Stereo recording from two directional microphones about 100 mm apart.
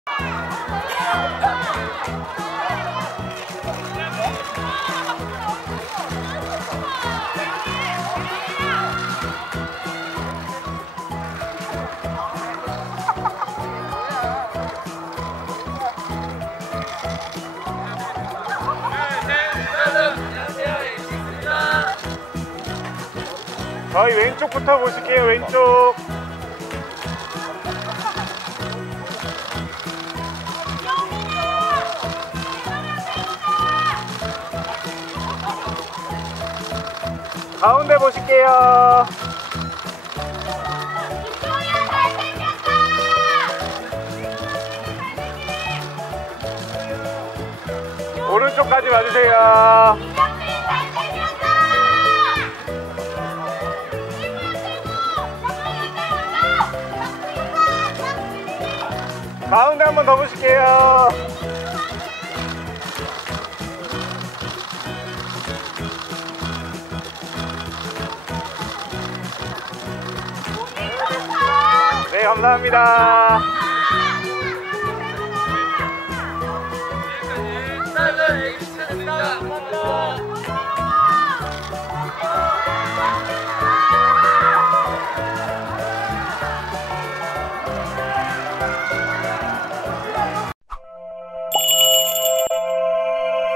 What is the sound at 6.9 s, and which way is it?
Music, 5° right (ahead or behind).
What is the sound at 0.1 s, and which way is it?
Music, 5° right (ahead or behind).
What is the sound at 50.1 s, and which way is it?
Music, centre (ahead or behind).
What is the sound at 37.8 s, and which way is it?
Speech, 25° right (ahead or behind).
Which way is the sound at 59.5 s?
30° right (ahead or behind).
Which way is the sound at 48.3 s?
35° right (ahead or behind).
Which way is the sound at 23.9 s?
30° right (ahead or behind).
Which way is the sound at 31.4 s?
Centre (ahead or behind).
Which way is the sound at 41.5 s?
Centre (ahead or behind).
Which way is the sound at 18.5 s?
Centre (ahead or behind).